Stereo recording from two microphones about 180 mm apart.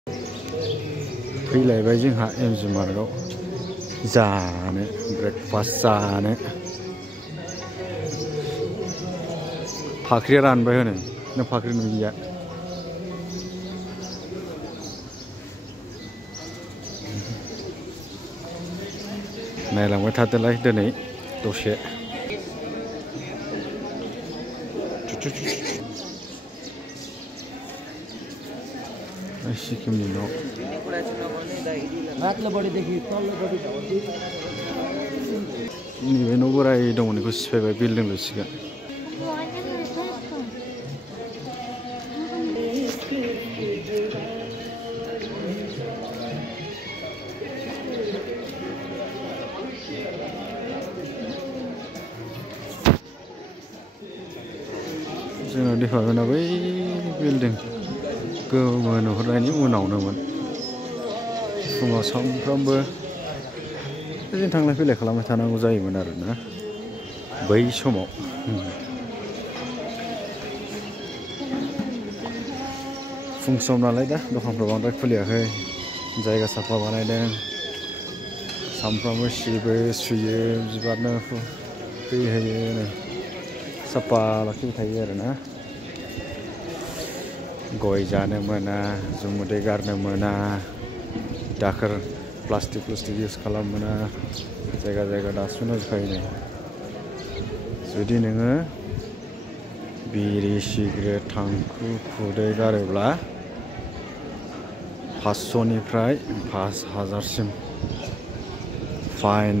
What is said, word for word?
फैलायबाय जोंहा एमजि मार्कआव जानो ब्रेकफास्ट जानो फाख्रिया रानबाय होनो नों फाख्रि नुयिया नायलांबाय थादोलाय दिनै दसे सिक्किमनि न' नैबे न' बोराय दङ बेखौ सिफायबाय बिल्डिं लुसिगोन जोंनाव डिपार्टमेन्टआ बै बिल्डिं गोमो नुहुरनायनि उनावनोमोन फुङाव सानफ्रामबो जों थांलाय फैलाय खालामबाय थानांगौ जायोमोन आरोना बै समाव फुं सम नालाय दा दखानफ्राव बांद्राय खुलियाखै जायगा साफा बानायदों सानफ्रामबो सिबो सुयो बिबारनो दै होयो साफा लाखिबाय थायो आरोना गय जानो मोना जुमुदै गारनो मोना दाखोर प्लास्टिक प्लास्टिक इउज खालाम मोना जायगा जायगा डास्टबिन होजोबखायो जुदि नोङो बिरि सिगारेट थांखु खुदै गारोब्ला पाँचशनिफ्राय पाँच हाजारसिम फाइन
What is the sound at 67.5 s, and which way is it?
Speech, 5° right (ahead or behind).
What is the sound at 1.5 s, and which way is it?
Speech, 10° right (ahead or behind).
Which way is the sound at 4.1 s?
15° right (ahead or behind).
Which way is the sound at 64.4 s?
15° left (ahead or behind).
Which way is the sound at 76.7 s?
15° right (ahead or behind).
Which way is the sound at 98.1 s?
5° left (ahead or behind).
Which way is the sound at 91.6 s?
Centre (ahead or behind).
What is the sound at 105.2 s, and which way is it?
Speech, centre (ahead or behind).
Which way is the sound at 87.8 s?
Centre (ahead or behind).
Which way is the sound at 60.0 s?
40° right (ahead or behind).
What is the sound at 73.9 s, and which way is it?
Speech, centre (ahead or behind).